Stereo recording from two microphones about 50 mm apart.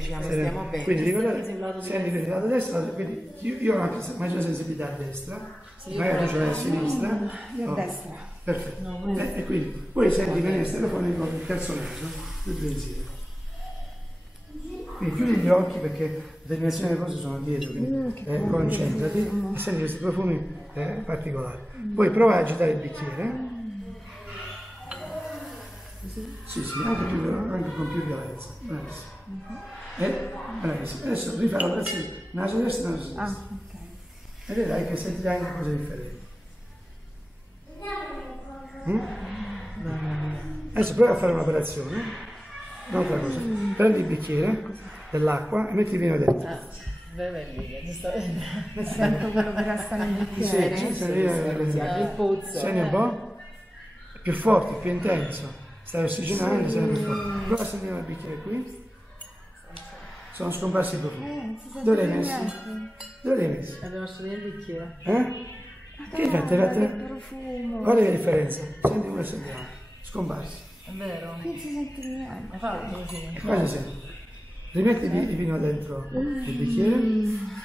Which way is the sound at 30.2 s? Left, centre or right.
Centre.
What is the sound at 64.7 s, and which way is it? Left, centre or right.
Speech, right.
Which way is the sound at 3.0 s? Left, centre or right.
Right.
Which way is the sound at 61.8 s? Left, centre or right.
Right.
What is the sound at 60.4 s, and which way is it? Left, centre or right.
A man's voice, right.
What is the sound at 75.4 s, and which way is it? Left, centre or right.
A man's voice, right.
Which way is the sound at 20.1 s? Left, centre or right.
Right.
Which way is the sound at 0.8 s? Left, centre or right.
Right.